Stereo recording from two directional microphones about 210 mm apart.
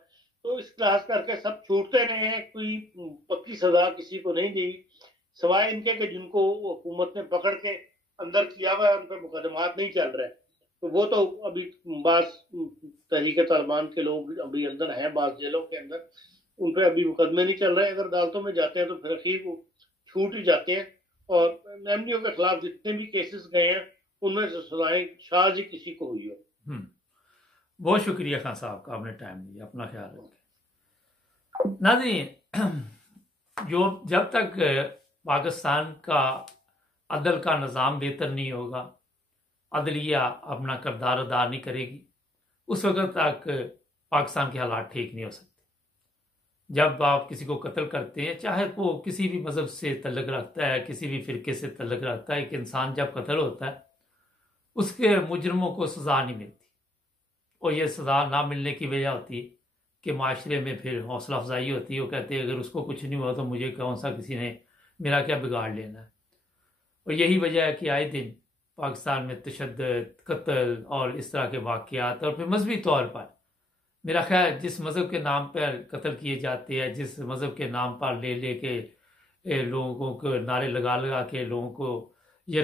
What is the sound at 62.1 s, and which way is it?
Speech, centre (ahead or behind).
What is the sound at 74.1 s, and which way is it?
Speech, 5° left (ahead or behind).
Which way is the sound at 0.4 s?
20° right (ahead or behind).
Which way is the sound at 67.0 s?
5° left (ahead or behind).